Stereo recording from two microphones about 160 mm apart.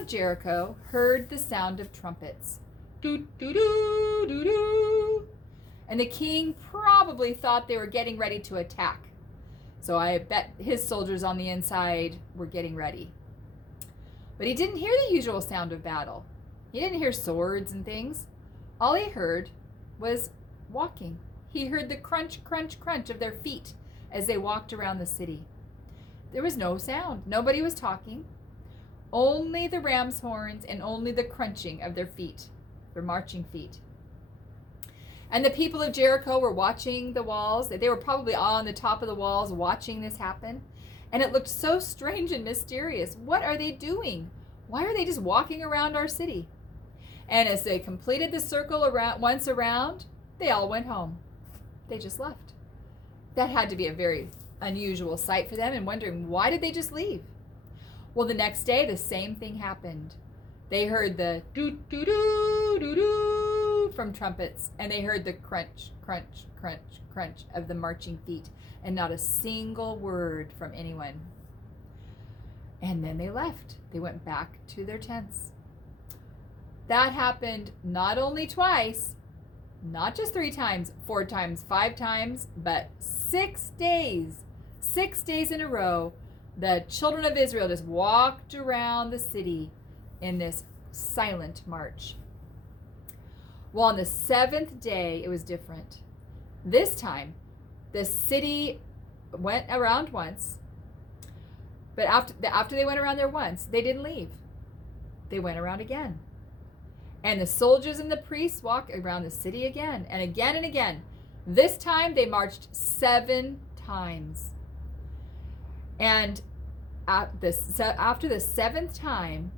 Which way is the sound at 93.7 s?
20° left (ahead or behind).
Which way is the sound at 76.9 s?
20° left (ahead or behind).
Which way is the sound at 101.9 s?
20° left (ahead or behind).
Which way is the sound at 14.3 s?
20° left (ahead or behind).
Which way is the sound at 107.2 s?
20° left (ahead or behind).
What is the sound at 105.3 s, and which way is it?
A woman's voice, 20° left (ahead or behind).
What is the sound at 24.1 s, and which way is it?
A woman's voice, 20° left (ahead or behind).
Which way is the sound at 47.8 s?
20° left (ahead or behind).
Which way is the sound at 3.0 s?
20° left (ahead or behind).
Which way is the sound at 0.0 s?
20° left (ahead or behind).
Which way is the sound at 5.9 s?
20° left (ahead or behind).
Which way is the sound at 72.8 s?
20° left (ahead or behind).